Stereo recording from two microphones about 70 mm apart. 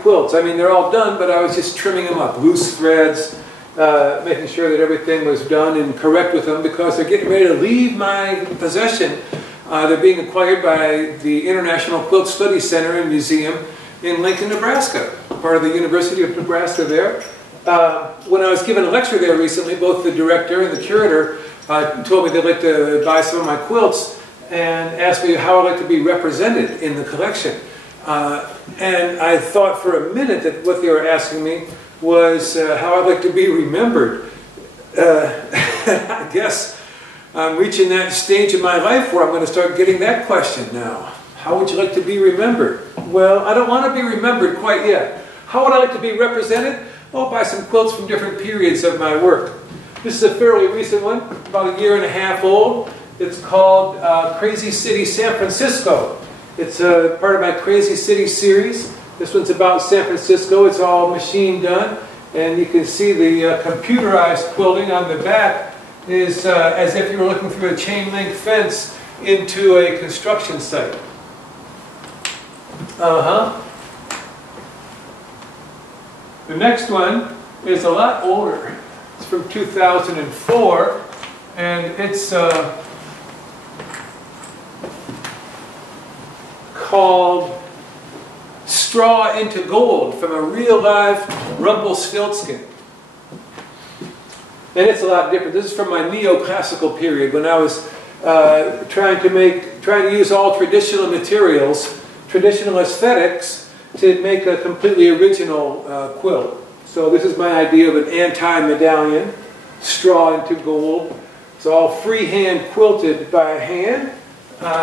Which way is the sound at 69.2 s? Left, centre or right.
Centre.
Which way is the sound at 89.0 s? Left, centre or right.
Centre.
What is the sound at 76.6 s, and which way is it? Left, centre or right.
Speech, centre.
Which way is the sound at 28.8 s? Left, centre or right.
Centre.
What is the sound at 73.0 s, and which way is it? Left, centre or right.
Speech, centre.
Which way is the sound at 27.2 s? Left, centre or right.
Centre.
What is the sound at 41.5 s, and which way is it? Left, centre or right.
A man's voice, right.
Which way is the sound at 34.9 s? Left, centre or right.
Centre.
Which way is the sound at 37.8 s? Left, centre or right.
Centre.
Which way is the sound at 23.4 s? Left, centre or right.
Centre.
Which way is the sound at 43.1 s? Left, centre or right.
Centre.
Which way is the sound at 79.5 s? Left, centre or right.
Centre.